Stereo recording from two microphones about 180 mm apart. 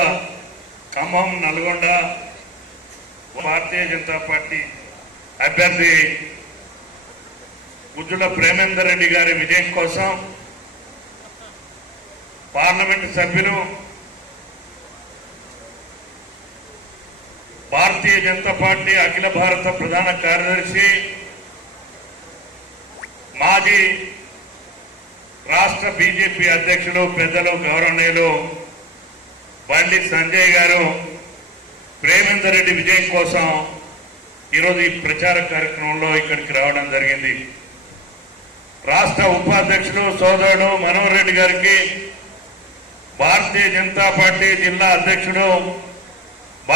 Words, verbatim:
Khammam Nalgonda Bharatiya Janata party అభ్యర్థి గుజ్జుల ప్రేమేందర్ రెడ్డి గారి విజయం కోసం పార్లమెంటు సభ్యులు భారతీయ జనతా పార్టీ అఖిల భారత ప్రధాన కార్యదర్శి మాజీ రాష్ట్ర బీజేపీ అధ్యక్షులు పెద్దలు గౌరవనీయులు బండి సంజయ్ గారు ప్రేమేందర్ రెడ్డి విజయం కోసం ఈరోజు ఈ ప్రచార కార్యక్రమంలో ఇక్కడికి రావడం జరిగింది. రాష్ట్ర ఉపాధ్యక్షులు సోదరుడు మనోహర్ రెడ్డి గారికి భారతీయ జనతా పార్టీ జిల్లా అధ్యక్షుడు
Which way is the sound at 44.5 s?
65° right (ahead or behind).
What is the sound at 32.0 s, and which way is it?
A man's voice, 70° right (ahead or behind).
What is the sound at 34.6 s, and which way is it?
A man's voice, 65° right (ahead or behind).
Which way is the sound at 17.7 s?
60° right (ahead or behind).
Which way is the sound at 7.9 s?
65° right (ahead or behind).